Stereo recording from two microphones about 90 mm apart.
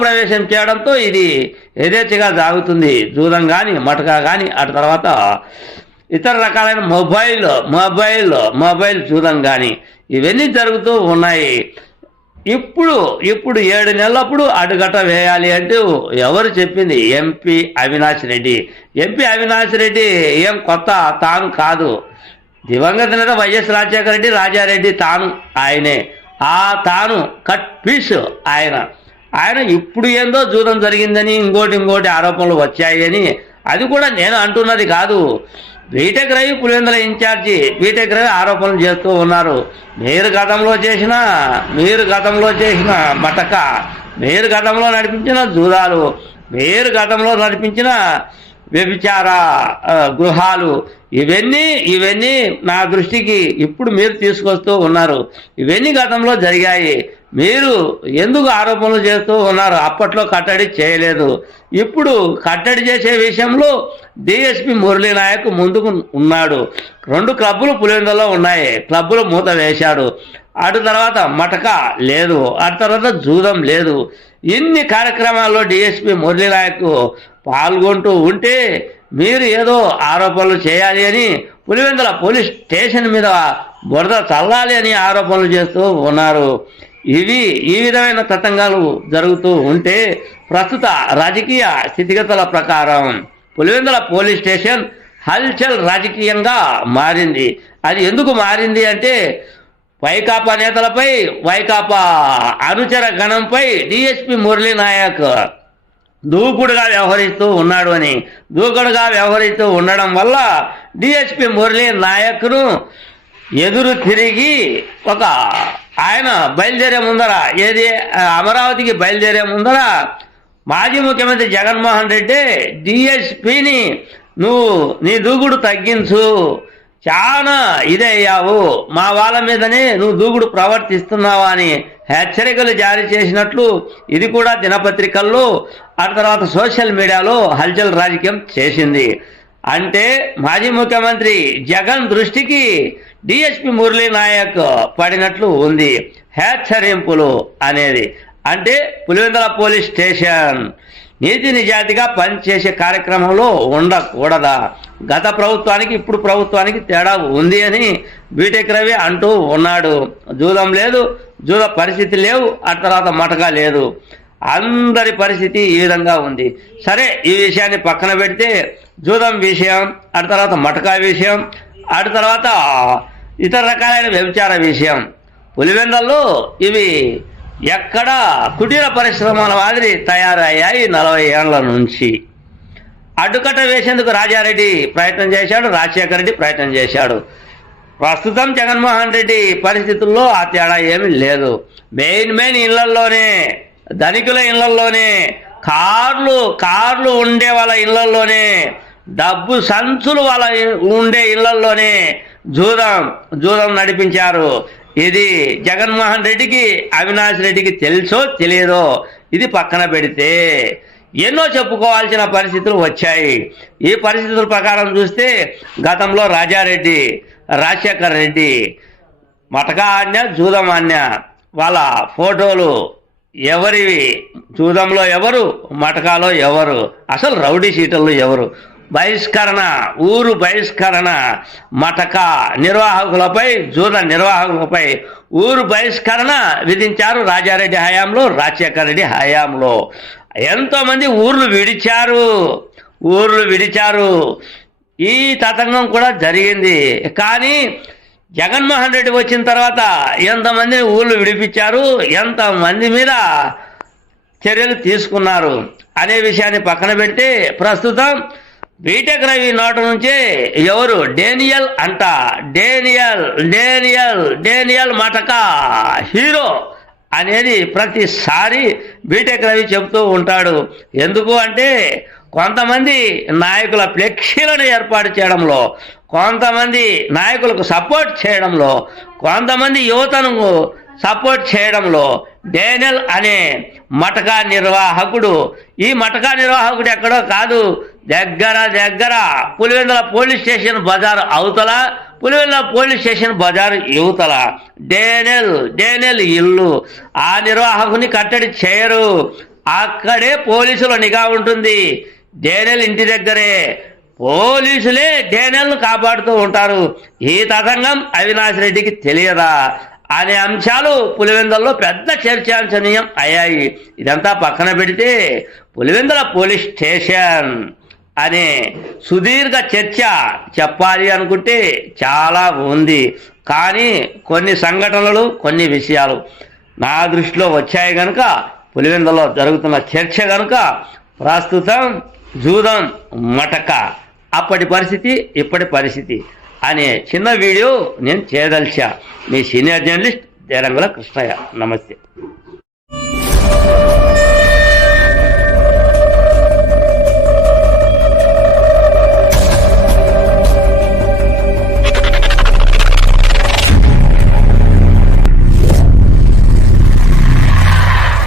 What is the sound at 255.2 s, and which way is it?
A man's voice, 25° left (ahead or behind).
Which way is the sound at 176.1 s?
10° left (ahead or behind).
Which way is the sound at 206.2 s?
30° left (ahead or behind).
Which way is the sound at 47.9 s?
20° left (ahead or behind).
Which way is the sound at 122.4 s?
20° left (ahead or behind).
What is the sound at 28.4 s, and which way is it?
A man's voice, 25° left (ahead or behind).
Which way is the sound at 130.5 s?
20° left (ahead or behind).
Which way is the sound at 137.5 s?
30° left (ahead or behind).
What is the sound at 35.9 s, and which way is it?
A man's voice, 25° left (ahead or behind).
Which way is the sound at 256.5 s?
35° left (ahead or behind).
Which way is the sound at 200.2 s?
20° left (ahead or behind).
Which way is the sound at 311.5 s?
10° left (ahead or behind).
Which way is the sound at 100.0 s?
25° left (ahead or behind).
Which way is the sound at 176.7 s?
25° left (ahead or behind).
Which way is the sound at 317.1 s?
20° left (ahead or behind).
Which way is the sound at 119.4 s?
10° left (ahead or behind).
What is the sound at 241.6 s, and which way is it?
A man's voice, 20° left (ahead or behind).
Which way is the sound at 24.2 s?
20° left (ahead or behind).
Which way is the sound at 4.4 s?
15° left (ahead or behind).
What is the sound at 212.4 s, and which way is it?
A man's voice, 5° left (ahead or behind).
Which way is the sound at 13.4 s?
20° left (ahead or behind).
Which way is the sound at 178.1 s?
20° left (ahead or behind).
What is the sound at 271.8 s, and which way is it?
Speech, 20° left (ahead or behind).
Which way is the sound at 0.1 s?
20° left (ahead or behind).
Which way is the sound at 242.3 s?
10° left (ahead or behind).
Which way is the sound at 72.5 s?
30° left (ahead or behind).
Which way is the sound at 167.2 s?
20° left (ahead or behind).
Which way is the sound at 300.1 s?
30° left (ahead or behind).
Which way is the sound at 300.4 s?
15° left (ahead or behind).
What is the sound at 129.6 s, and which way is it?
A man's voice, 30° left (ahead or behind).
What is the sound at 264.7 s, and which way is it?
A man's voice, 5° left (ahead or behind).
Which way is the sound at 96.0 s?
10° left (ahead or behind).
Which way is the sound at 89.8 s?
25° left (ahead or behind).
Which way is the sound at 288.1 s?
10° left (ahead or behind).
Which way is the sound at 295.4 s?
5° left (ahead or behind).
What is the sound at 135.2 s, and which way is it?
A man's voice, 15° left (ahead or behind).